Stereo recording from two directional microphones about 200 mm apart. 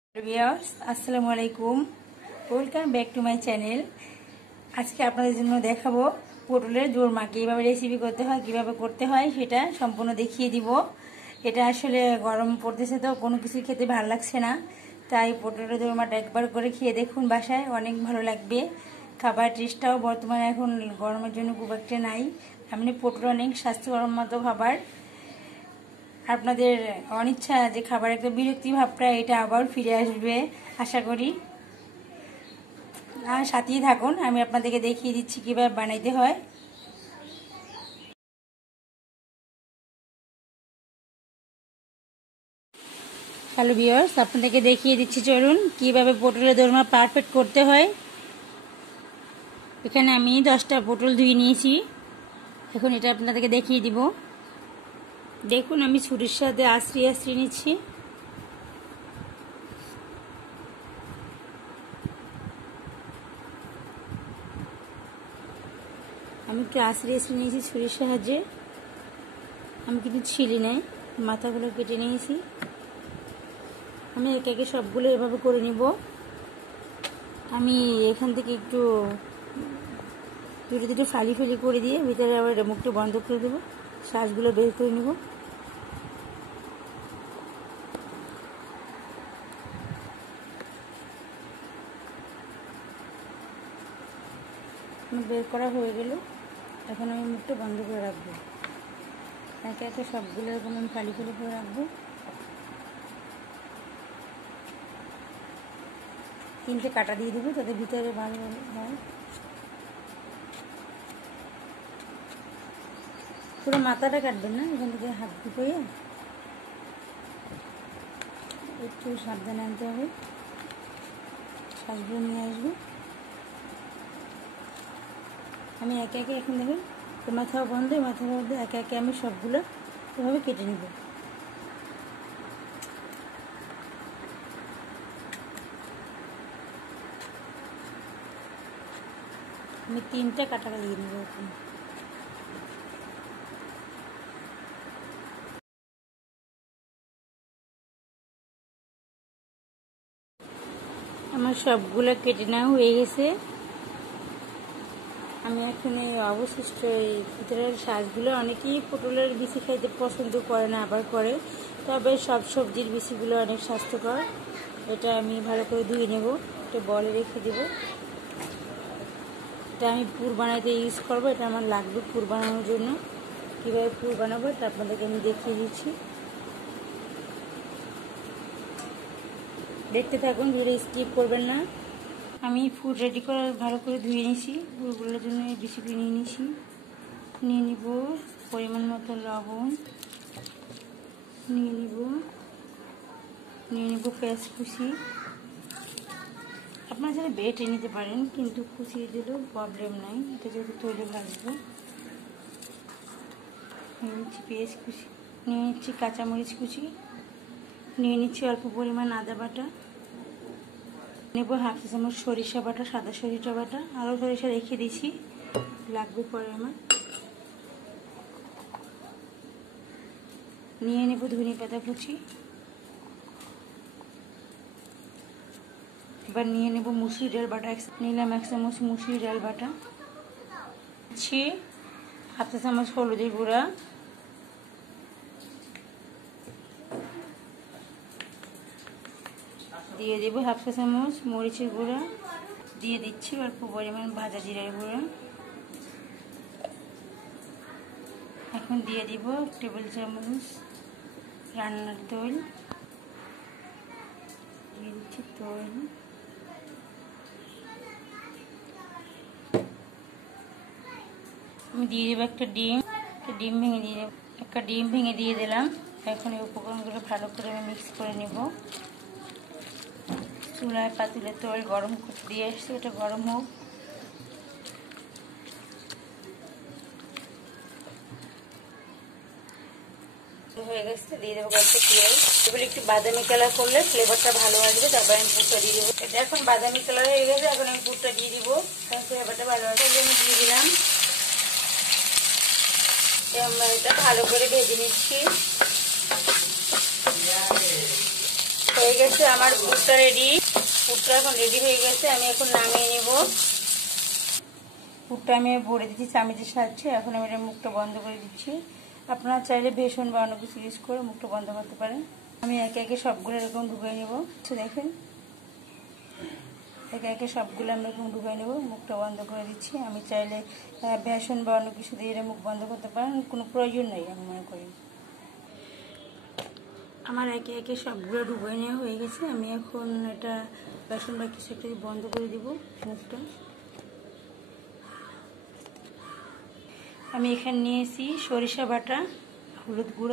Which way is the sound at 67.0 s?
20° right (ahead or behind).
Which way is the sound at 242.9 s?
5° right (ahead or behind).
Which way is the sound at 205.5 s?
Centre (ahead or behind).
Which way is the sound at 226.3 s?
Centre (ahead or behind).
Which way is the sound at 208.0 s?
5° right (ahead or behind).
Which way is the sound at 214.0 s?
Centre (ahead or behind).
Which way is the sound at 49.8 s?
20° right (ahead or behind).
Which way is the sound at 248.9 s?
Centre (ahead or behind).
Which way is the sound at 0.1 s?
5° left (ahead or behind).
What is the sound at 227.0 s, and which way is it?
A woman's voice, centre (ahead or behind).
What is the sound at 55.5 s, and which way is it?
Speech, 20° left (ahead or behind).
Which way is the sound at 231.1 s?
Centre (ahead or behind).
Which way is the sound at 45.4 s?
15° right (ahead or behind).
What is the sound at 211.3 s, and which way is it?
A woman's voice, centre (ahead or behind).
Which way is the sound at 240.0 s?
5° right (ahead or behind).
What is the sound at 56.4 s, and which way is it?
A woman's voice, 20° right (ahead or behind).